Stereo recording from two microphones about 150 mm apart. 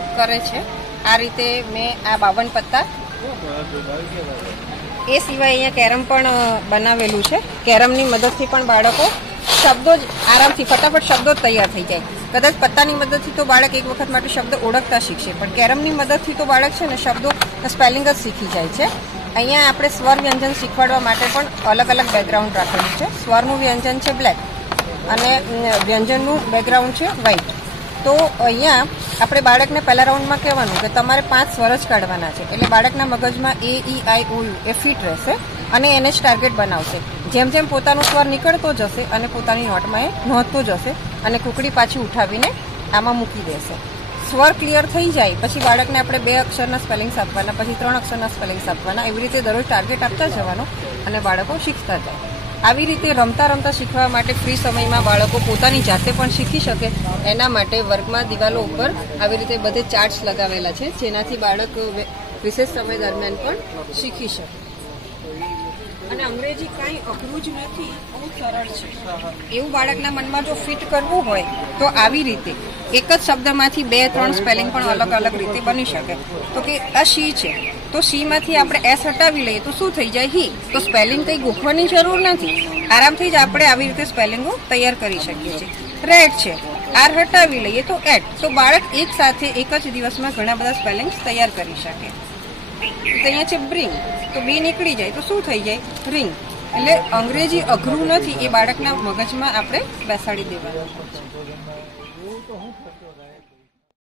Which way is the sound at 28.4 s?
25° left (ahead or behind).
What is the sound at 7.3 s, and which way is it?
Speech, 40° left (ahead or behind).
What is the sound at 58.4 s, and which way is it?
Speech, 20° right (ahead or behind).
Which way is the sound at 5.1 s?
55° left (ahead or behind).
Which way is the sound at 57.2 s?
25° right (ahead or behind).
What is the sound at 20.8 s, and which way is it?
Speech, 20° left (ahead or behind).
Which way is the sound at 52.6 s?
30° left (ahead or behind).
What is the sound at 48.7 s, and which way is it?
Speech, 30° left (ahead or behind).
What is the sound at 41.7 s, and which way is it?
Speech, 20° left (ahead or behind).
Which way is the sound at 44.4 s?
25° left (ahead or behind).